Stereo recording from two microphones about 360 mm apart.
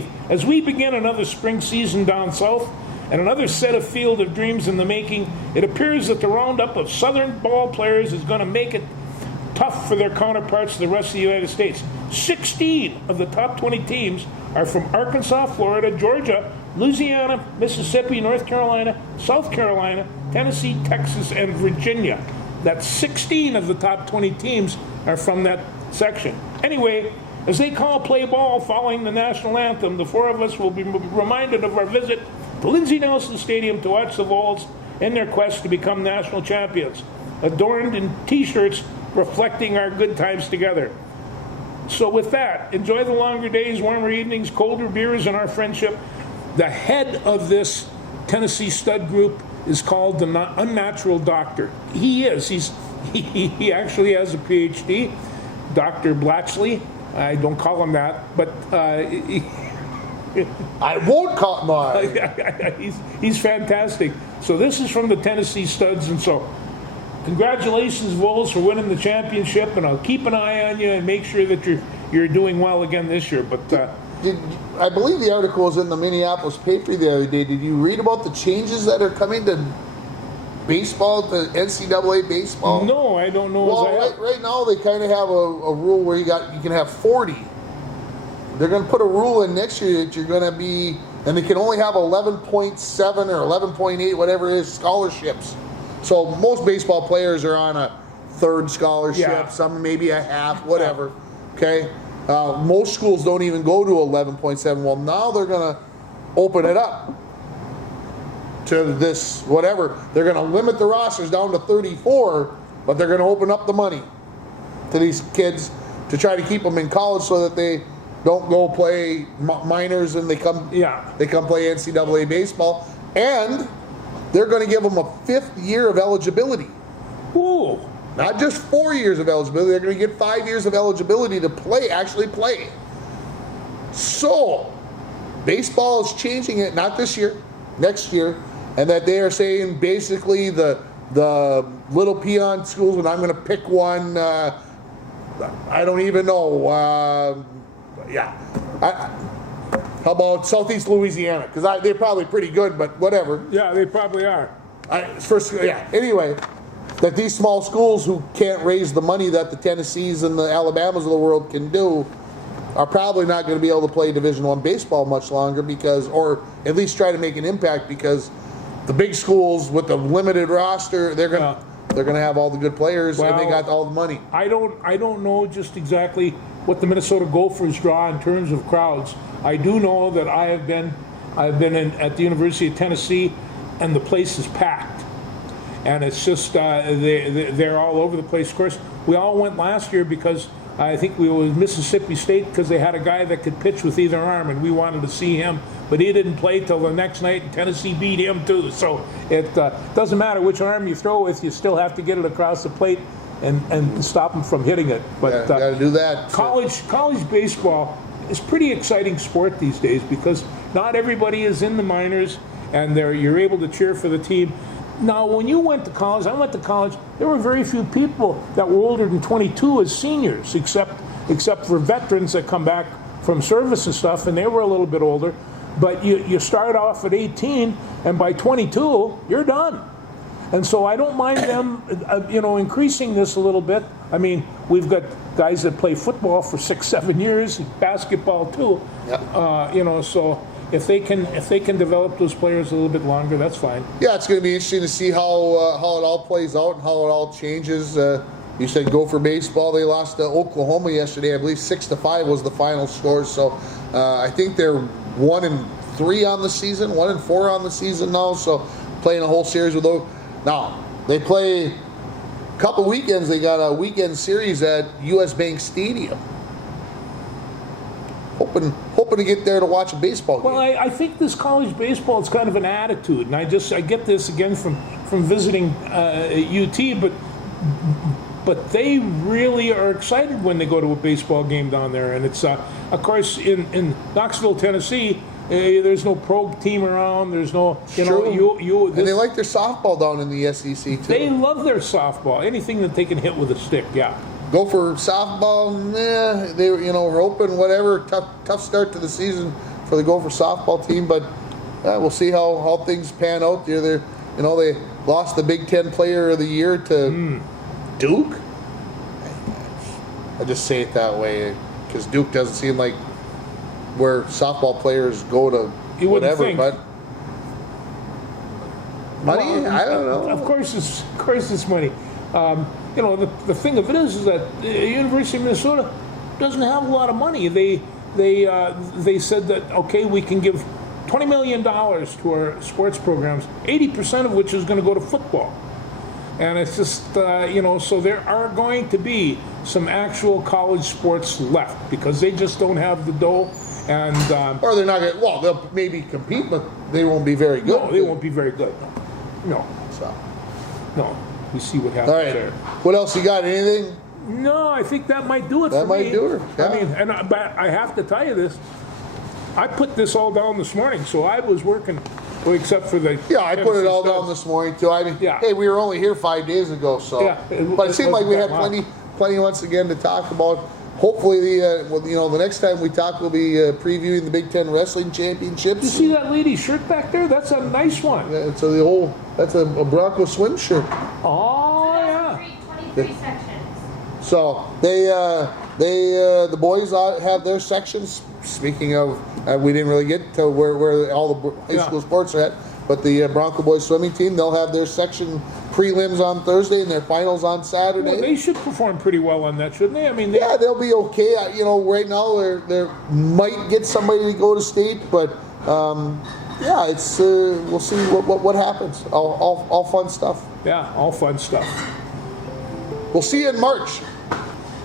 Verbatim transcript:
As we begin another spring season down south, and another set of Field of Dreams in the making, it appears that the roundup of Southern ball players is going to make it tough for their counterparts to the rest of the United States. sixteen of the top twenty teams are from Arkansas, Florida, Georgia, Louisiana, Mississippi, North Carolina, South Carolina, Tennessee, Texas, and Virginia. That's sixteen of the top twenty teams are from that section. Anyway, as they call play ball following the national anthem, the four of us will be reminded of our visit to Lindsey Nelson Stadium to watch the Vols in their quest to become national champions, adorned in t-shirts reflecting our good times together. So with that, enjoy the longer days, warmer evenings, colder beers, and our friendship. The head of this Tennessee stud group is called the Unnatural Doctor. He is. He's he, he actually has a P H D, Doctor Blatchley. I don't call him that, but uh, he, I won't call him. he's he's fantastic. So this is from the Tennessee Studs, and so congratulations, Vols, for winning the championship, and I'll keep an eye on you and make sure that you're you're doing well again this year. But uh, did, I believe the article was in the Minneapolis paper the other day. Did you read about the changes that are coming to baseball, to N C double A baseball? No, I don't know. Well, right, right now they kind of have a, a rule where you got you can have forty. They're going to put a rule in next year that you're going to be, and they can only have eleven point seven or eleven point eight, whatever it is, scholarships. So most baseball players are on a third scholarship, yeah. Some maybe a half, whatever. Okay, uh, most schools don't even go to eleven point seven. Well, now they're going to open it up to this whatever. They're going to limit the rosters down to thirty-four, but they're going to open up the money to these kids to try to keep them in college so that they don't go play minors and they come yeah. they come play N C double A baseball. And they're going to give them a fifth year of eligibility. Ooh. Not just four years of eligibility. They're going to get five years of eligibility to play, actually play. So, baseball is changing it, not this year, next year, and that they are saying basically the the little peon schools, and I'm going to pick one, uh, I don't even know, uh, yeah. I, how about Southeast Louisiana? Because they're probably pretty good, but whatever. Yeah, they probably are. I, first, yeah. Anyway, that these small schools who can't raise the money that the Tennessees and the Alabamas of the world can do are probably not going to be able to play Division One baseball much longer because, or at least try to make an impact because the big schools with the limited roster, they're going to yeah. they're going to have all the good players well, and they got all the money. I don't I don't know just exactly what the Minnesota Gophers draw in terms of crowds. I do know that I have been I've been in, at the University of Tennessee, and the place is packed, and it's just uh, they they're all over the place. Of course, we all went last year because I think we were with Mississippi State because they had a guy that could pitch with either arm, and we wanted to see him, but he didn't play till the next night, and Tennessee beat him too. So it uh, doesn't matter which arm you throw with, you still have to get it across the plate and, and stop them from hitting it. But yeah, uh, got to do that. College college baseball. It's pretty exciting sport these days because not everybody is in the minors and they're, you're able to cheer for the team. Now, when you went to college, I went to college, there were very few people that were older than twenty-two as seniors, except except for veterans that come back from service and stuff, and they were a little bit older. But you, you start off at eighteen, and by twenty-two, you're done. And so I don't mind them, uh, you know, increasing this a little bit. I mean, we've got guys that play football for six, seven years, basketball too. Yep. Uh, you know, so if they can, if they can develop those players a little bit longer, that's fine. Yeah, it's going to be interesting to see how uh, how it all plays out and how it all changes. Uh, you said go for baseball. They lost to Oklahoma yesterday. I believe six to five was the final score. So uh, I think they're one and three on the season, one and four on the season now. So playing a whole series with those. Now, they play a couple weekends. They got a weekend series at U S Bank Stadium. Hoping, hoping to get there to watch a baseball game. Well, I, I think this college baseball is kind of an attitude. And I just, I get this again from, from visiting uh, U T, but but they really are excited when they go to a baseball game down there. And it's, uh, of course, in, in Knoxville, Tennessee, Uh, there's no pro team around. There's no, you know, sure. you, you, this, and they like their softball down in the S E C too. They love their softball. Anything that they can hit with a stick, yeah. Go for softball, nah. They, you know, we're open, whatever. Tough, tough start to the season for the Gopher softball team, but uh, we'll see how, how things pan out. They're, they're, you know, they lost the Big Ten Player of the Year to mm. Duke. I just say it that way because Duke doesn't seem like where softball players go to you whatever, think. but money, well, I don't know. Of course, it's of course it's money. Um, you know, the, the thing of it is, is that the University of Minnesota doesn't have a lot of money. They they uh, they said that okay, we can give twenty million dollars to our sports programs, eighty percent of which is going to go to football. And it's just, uh, you know, so there are going to be some actual college sports left because they just don't have the dough. And um, or they're not going to, well, they'll maybe compete, but they won't be very good. No, they won't be very good. No. So, no. We see what happens All right. there. What else you got? Anything? No, I think that might do it that for me. That might do it. Yeah. I mean, and I, but I have to tell you this. I put this all down this morning, so I was working, well, except for the... Yeah, I put it all stuff. down this morning, too. I mean, yeah. hey, we were only here five days ago, so... Yeah, it, but it, it seemed like we had plenty, plenty once again to talk about. Hopefully, the uh, well, you know, the next time we talk, we'll be uh, previewing the Big Ten Wrestling Championships. You see that lady's shirt back there? That's a nice one. Yeah, it's a, the old, that's a, a Bronco swim shirt. Oh, yeah. twenty-three sections. So, they, uh, they, uh, the boys have their sections. Speaking of, uh, we didn't really get to where, where all the high school yeah. sports are at, but the uh, Bronco boys swimming team, they'll have their section prelims on Thursday and their finals on Saturday. Well, they should perform pretty well on that, shouldn't they? I mean, they yeah, they'll be okay. You know, right now they they might get somebody to go to state, but um, yeah, it's uh, we'll see what what, what happens. All, all all fun stuff. Yeah, all fun stuff. We'll see you in March.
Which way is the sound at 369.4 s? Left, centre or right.
Right.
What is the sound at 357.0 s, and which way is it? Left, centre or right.
Speech, left.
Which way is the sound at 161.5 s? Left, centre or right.
Right.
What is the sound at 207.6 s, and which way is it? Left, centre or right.
A man's voice, left.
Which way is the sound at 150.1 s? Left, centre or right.
Right.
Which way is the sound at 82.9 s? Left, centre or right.
Left.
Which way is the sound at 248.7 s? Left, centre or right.
Right.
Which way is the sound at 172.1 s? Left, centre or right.
Right.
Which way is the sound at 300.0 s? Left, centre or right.
Centre.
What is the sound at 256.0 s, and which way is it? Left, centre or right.
A man's voice, right.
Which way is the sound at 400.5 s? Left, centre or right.
Centre.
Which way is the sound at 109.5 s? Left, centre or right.
Right.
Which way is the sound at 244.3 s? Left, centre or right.
Right.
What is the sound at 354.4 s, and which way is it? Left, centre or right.
Speech, left.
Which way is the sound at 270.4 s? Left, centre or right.
Left.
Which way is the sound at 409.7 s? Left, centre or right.
Centre.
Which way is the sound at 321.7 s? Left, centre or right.
Left.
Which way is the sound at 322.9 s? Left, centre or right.
Left.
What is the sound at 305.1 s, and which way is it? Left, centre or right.
Speech, right.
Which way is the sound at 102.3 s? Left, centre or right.
Right.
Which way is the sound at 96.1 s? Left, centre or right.
Right.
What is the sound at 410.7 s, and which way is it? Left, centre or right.
Speech, left.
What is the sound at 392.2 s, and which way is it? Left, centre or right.
A man's voice, centre.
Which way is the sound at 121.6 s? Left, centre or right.
Right.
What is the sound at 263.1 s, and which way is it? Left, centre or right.
A man's voice, centre.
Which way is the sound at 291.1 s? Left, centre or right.
Left.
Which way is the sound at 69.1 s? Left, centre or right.
Left.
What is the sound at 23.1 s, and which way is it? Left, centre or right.
A man's voice, left.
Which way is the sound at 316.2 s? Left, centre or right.
Centre.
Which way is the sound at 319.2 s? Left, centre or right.
Right.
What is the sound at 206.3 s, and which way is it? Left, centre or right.
A man's voice, left.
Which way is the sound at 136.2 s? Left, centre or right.
Right.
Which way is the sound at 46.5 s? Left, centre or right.
Left.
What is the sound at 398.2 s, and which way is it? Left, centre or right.
Speech, left.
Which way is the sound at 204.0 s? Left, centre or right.
Centre.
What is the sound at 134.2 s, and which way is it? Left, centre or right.
A man's voice, right.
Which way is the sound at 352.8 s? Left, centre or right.
Right.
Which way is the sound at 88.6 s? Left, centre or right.
Centre.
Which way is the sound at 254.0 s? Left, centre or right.
Right.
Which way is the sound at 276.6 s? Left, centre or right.
Left.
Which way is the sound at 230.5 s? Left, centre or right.
Centre.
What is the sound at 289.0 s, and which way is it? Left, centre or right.
Speech, right.